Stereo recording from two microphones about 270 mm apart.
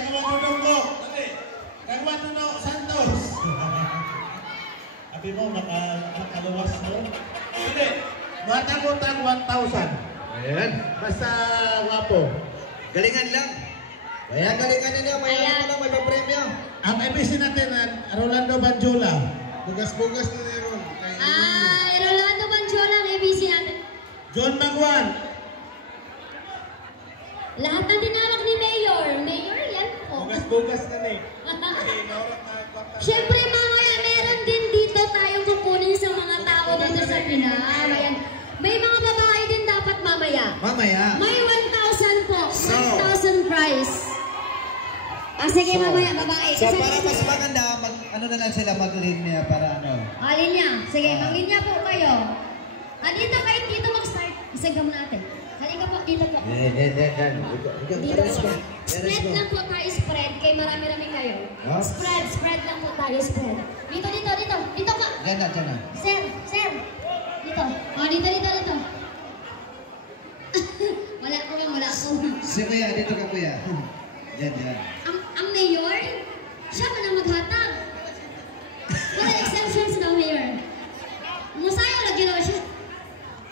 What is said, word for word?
Kagwan no Santos. Abi mo nakalawas mo? Hindi. Matagutang one thousand. Ayan. Basta wapo. Galingan lang. Kaya galingan ninyo. Kaya mo lang may papremyo. Ang M C natin, Rolando Banjola. Bugas-bugas na ni Ron. Ay, Rolando Banjola ang M C natin. John Magwan. Lahat na tinawag ni Mayor. Mayor, yan po. Bugas-bugas na ni. Siyempre mamaya, meron din dito tayong kukunin sa mga tao dito sa Pinay. May mga babae din dapat mamaya. Mamaya. May one thousand po. So, one thousand prize. Ah, sige so, mamaya, babae. So, kasi para mas maganda, mag, ano na lang sila mag-linya para ano? Ah, linya. Sige, uh, mag-linya po kayo. Andito kayo, dito mag-start. Isagam natin. Halika po, dito po. Yan, yan, yan. Dito po. Spread lang po tayo, spread. Kaya marami-rami kayo. Huh? Spread, spread lang po tayo, spread. Dito, dito, dito. Dito po. Diyan na, diyan na. Sir, sir. Dito. O, dito, dito, dito. Wala ko, wala ko. Si Kuya, dito ka Kuya. Yan, yan. Ang, ang mayor, siya man ang maghatag. Wala exceptions daw, mayor. Musayo lagi daw siya.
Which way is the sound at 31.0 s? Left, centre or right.
Centre.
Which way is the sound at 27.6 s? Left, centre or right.
Centre.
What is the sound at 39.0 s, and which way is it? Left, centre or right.
Music, centre.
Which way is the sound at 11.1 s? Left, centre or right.
Centre.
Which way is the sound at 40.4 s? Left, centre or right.
Centre.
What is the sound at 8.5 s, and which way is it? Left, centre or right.
A man's voice, centre.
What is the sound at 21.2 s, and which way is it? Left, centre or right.
Child singing, centre.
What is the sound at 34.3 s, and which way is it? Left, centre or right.
Music, centre.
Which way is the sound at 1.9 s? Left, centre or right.
Right.